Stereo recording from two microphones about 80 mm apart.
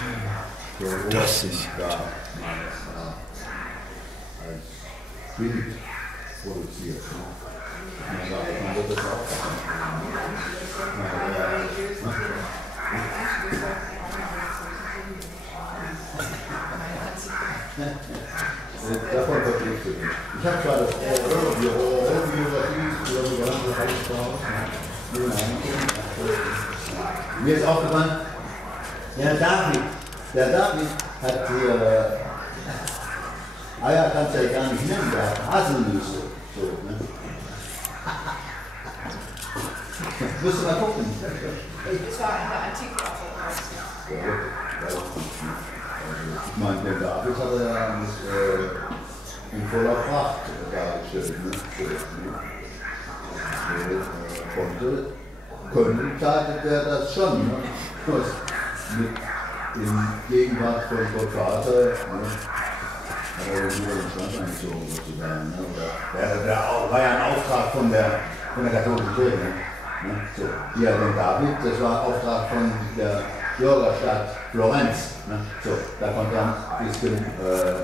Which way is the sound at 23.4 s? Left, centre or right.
Centre.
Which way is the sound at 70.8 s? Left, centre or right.
Centre.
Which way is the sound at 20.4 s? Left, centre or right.
Centre.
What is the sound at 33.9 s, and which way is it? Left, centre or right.
Speech, centre.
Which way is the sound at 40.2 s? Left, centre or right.
Centre.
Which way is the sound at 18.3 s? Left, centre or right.
Centre.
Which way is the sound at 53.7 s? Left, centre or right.
Centre.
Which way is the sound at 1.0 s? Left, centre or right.
Centre.